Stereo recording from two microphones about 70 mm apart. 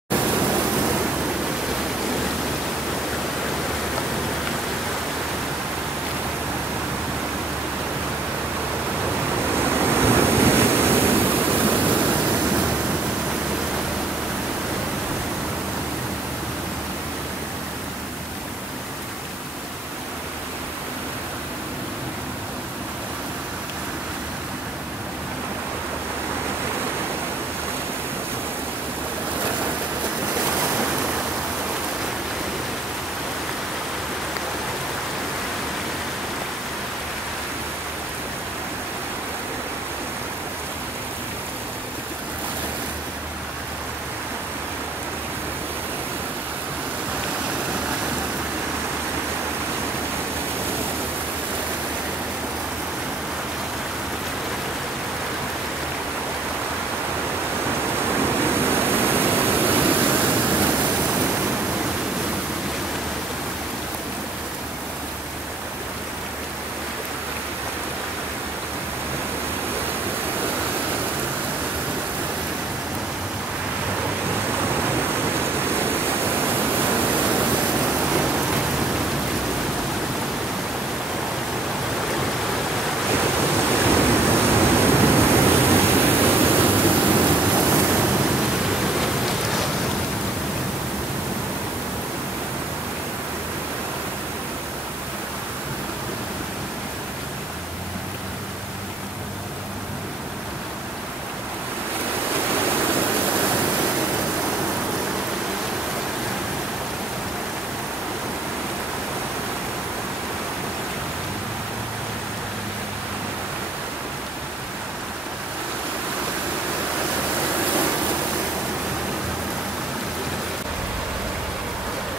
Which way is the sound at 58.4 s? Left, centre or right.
Right.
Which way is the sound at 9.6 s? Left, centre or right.
Right.